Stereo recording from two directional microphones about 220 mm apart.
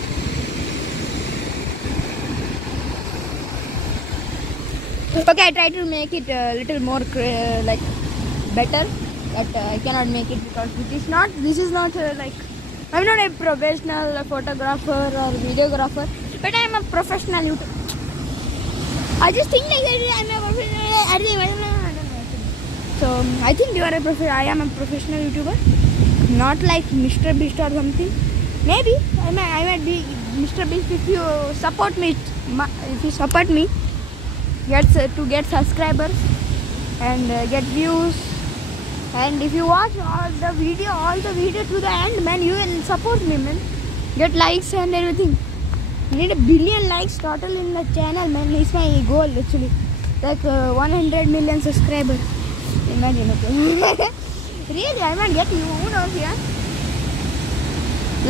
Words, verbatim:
Okay, I try to make it a little more uh, like better, but uh, I cannot make it because it is not. This is not uh, like I'm not a professional photographer or videographer, but I am a professional YouTuber. I just think like that I'm a professional. I don't know. So I think you are a prof. I am a professional YouTuber, not like Mister Beast or something. Maybe I might, I might be Mister Beast if you support me. If you support me. Gets uh, to get subscribers and uh, get views, and if you watch all the video all the video to the end, man, you will support me, man. Get likes and everything. I need a billion likes total in the channel, man. It's my goal actually, like uh, one hundred million subscribers. Imagine, okay. Really, I might get you. Who knows, yeah.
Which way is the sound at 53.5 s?
20° left (ahead or behind).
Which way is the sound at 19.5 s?
20° left (ahead or behind).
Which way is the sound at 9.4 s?
20° left (ahead or behind).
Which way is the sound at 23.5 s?
20° left (ahead or behind).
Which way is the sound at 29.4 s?
10° right (ahead or behind).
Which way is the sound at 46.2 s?
20° left (ahead or behind).